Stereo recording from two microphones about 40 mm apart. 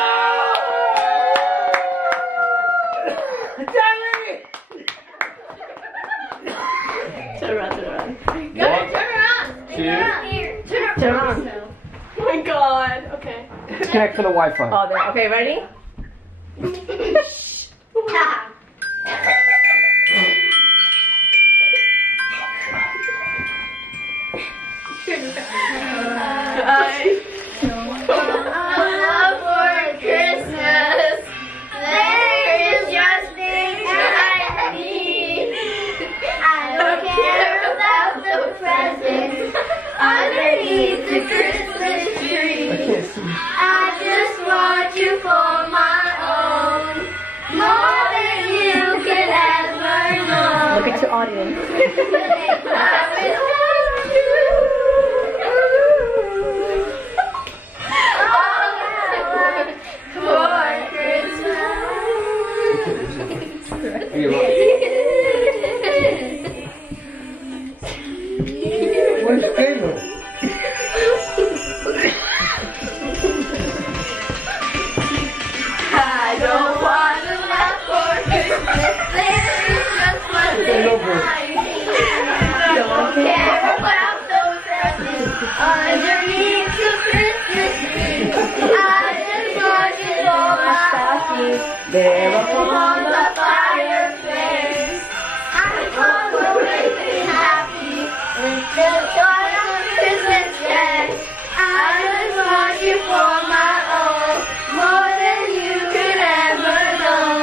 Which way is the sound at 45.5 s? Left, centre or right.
Right.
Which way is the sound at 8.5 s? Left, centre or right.
Right.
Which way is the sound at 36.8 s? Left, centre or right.
Right.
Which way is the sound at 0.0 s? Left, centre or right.
Right.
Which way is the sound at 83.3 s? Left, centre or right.
Right.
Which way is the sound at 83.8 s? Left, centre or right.
Right.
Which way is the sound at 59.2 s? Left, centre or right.
Right.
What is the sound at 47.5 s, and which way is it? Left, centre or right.
Child singing, right.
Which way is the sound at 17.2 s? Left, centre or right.
Right.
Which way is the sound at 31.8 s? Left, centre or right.
Right.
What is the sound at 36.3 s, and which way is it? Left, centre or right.
Music, right.